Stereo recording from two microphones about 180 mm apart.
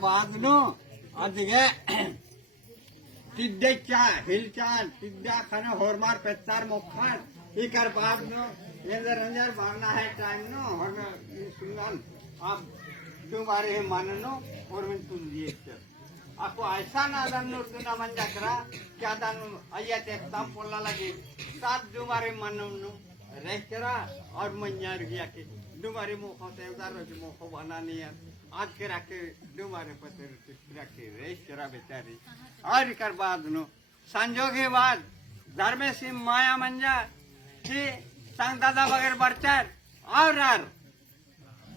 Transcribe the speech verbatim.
वागणू अदिगे तिद्देचा हिलचान तिद्दा खाने होरमार पेत्तार मोखान इकर बाप नो येंदर अंदर बारना है टाइम नो और सुनन आप तुम्हारे है माननो और मैं तुम दिए आपको ऐसा ना दानो तुना मन जाकरा क्या दानो आया देखता पोला लगे सात तुम्हारे माननो रेकरा और मंजार गया के तुम्हारे मुखों से उधर के मुखों बनानी है आज के रखे तुम्हारे पत्थर रखे रेकरा बेचारी और कर बाद नो संजोग के बाद धर्मे सिंह माया मंजा कि संग दादा बगैर बरचार और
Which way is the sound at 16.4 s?
5° right (ahead or behind).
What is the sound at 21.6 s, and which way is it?
A man's voice, centre (ahead or behind).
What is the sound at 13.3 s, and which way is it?
Speech, 20° right (ahead or behind).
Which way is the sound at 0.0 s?
25° right (ahead or behind).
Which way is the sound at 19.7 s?
Centre (ahead or behind).